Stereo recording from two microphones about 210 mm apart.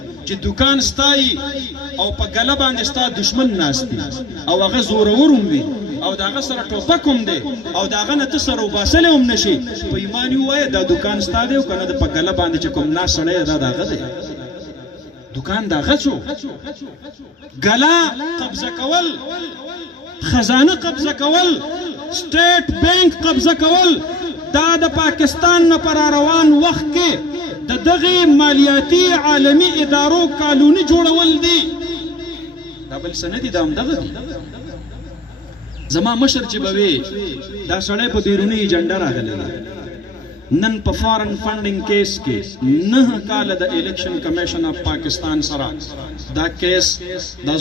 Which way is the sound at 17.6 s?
20° left (ahead or behind).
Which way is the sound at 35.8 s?
20° left (ahead or behind).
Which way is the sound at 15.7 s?
20° left (ahead or behind).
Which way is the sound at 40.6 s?
20° left (ahead or behind).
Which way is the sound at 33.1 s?
20° left (ahead or behind).